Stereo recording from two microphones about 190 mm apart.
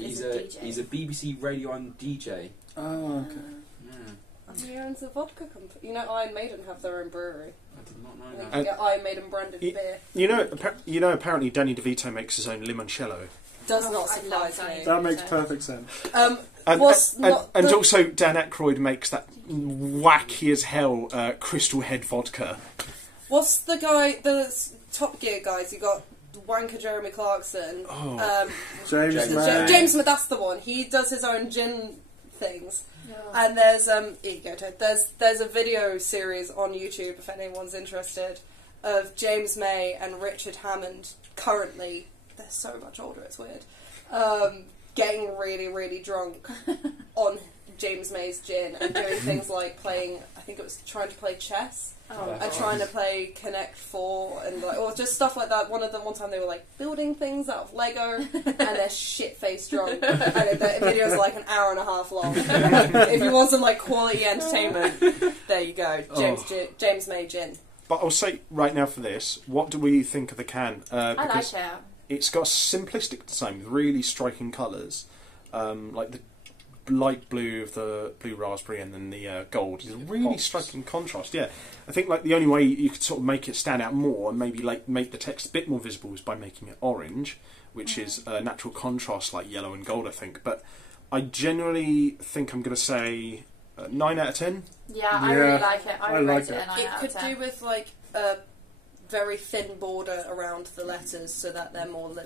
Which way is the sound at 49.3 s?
10° right (ahead or behind).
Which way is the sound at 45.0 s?
15° right (ahead or behind).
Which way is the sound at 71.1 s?
20° left (ahead or behind).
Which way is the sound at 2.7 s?
20° left (ahead or behind).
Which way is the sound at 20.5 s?
Centre (ahead or behind).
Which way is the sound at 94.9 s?
25° left (ahead or behind).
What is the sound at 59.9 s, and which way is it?
A woman's voice, 20° left (ahead or behind).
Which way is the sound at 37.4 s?
10° right (ahead or behind).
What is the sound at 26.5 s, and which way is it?
A woman's voice, 10° right (ahead or behind).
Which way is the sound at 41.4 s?
15° right (ahead or behind).